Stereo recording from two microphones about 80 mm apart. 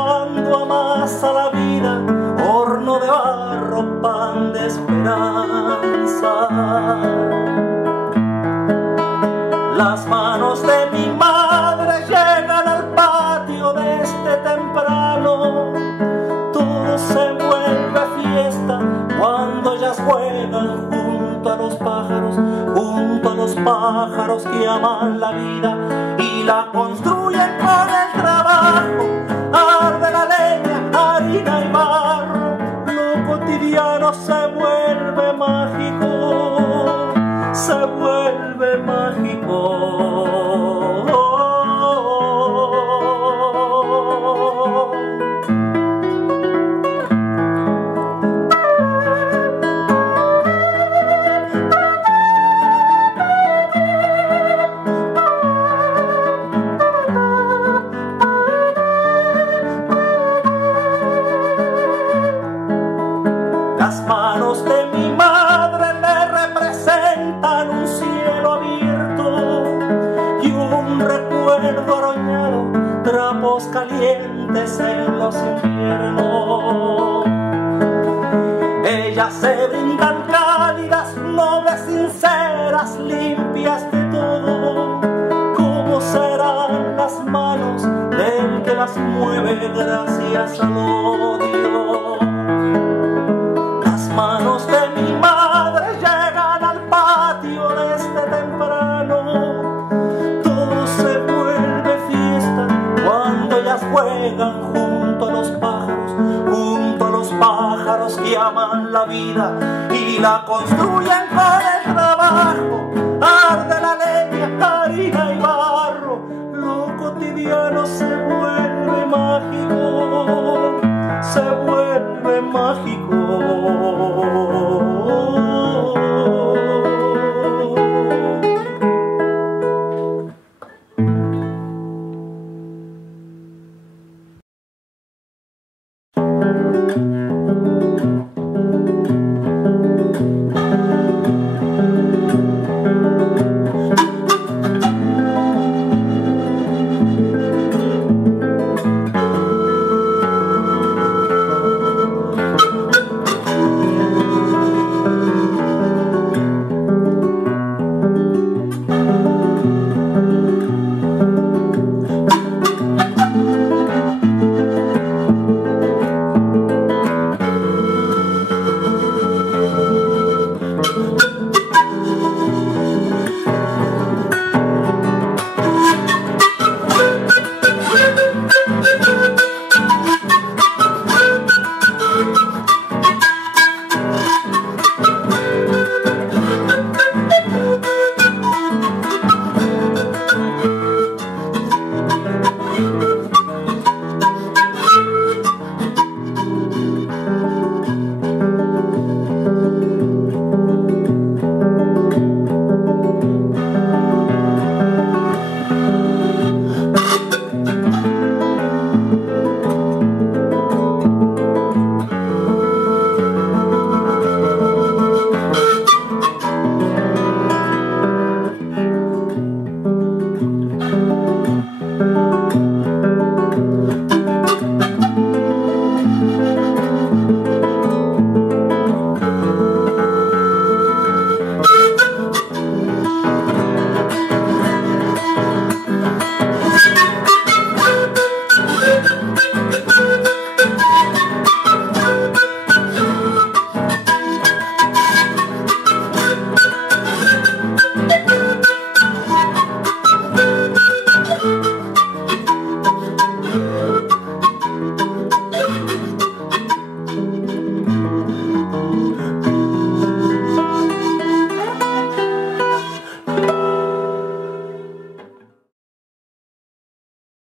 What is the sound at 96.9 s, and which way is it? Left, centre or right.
Music, right.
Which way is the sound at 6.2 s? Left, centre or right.
Centre.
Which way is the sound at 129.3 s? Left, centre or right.
Centre.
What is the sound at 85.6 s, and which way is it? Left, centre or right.
Music, centre.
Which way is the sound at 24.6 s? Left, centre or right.
Right.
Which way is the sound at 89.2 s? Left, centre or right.
Centre.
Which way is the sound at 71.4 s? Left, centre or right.
Right.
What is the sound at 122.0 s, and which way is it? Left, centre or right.
Music, centre.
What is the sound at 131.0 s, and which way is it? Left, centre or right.
Music, centre.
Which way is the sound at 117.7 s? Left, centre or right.
Centre.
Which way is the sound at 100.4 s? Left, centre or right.
Centre.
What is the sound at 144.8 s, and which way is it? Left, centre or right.
Music, centre.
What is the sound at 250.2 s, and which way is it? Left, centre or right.
Music, centre.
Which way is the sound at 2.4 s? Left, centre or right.
Right.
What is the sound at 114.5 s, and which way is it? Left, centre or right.
Music, right.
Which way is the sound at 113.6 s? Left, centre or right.
Right.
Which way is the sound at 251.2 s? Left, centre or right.
Centre.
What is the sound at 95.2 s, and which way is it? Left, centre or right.
Music, right.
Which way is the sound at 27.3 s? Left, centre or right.
Centre.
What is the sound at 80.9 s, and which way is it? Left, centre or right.
Music, right.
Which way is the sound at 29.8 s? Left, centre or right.
Right.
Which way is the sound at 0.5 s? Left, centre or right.
Centre.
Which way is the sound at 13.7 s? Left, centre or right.
Right.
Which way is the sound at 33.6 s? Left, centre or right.
Right.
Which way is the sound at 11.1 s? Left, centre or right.
Right.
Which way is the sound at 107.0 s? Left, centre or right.
Right.